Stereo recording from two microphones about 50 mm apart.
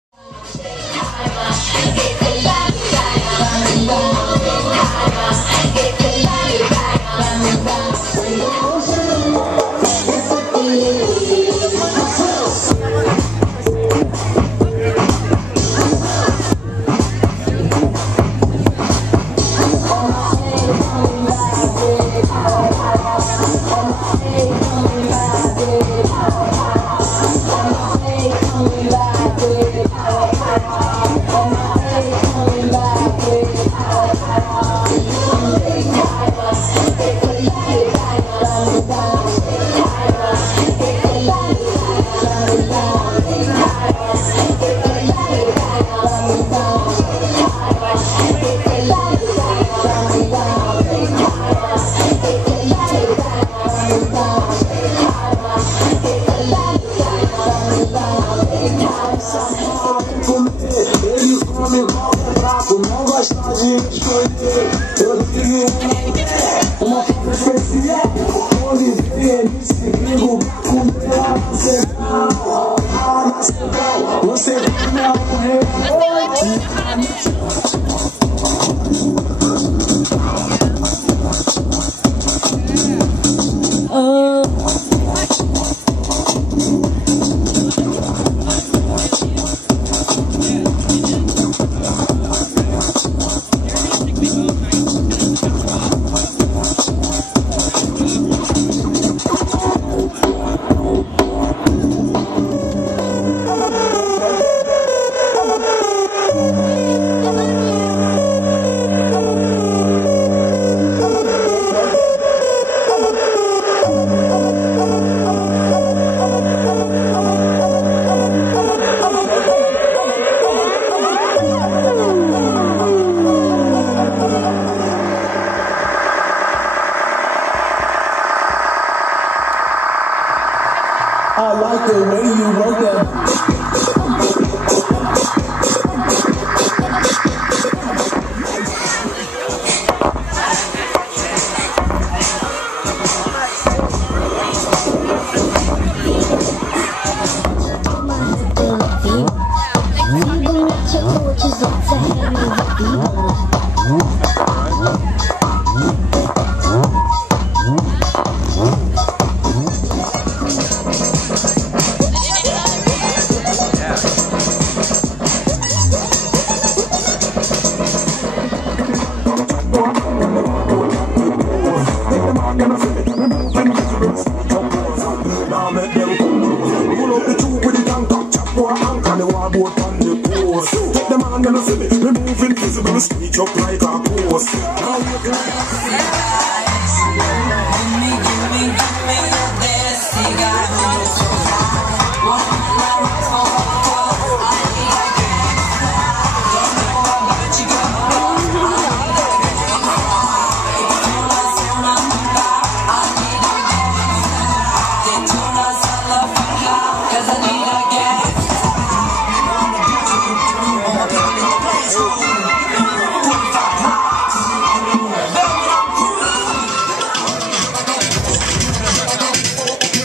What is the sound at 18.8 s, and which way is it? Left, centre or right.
Music, right.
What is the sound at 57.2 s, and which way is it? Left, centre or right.
Music, right.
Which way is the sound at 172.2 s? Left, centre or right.
Right.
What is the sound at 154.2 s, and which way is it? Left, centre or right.
Music, left.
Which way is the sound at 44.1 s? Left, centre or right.
Right.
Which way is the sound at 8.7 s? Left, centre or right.
Right.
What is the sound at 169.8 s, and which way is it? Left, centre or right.
Music, right.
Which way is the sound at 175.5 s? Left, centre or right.
Right.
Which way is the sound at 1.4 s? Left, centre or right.
Centre.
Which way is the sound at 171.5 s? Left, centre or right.
Centre.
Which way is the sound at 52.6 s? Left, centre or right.
Right.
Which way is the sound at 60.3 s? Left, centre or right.
Left.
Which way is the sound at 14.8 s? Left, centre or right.
Right.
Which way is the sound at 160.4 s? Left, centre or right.
Right.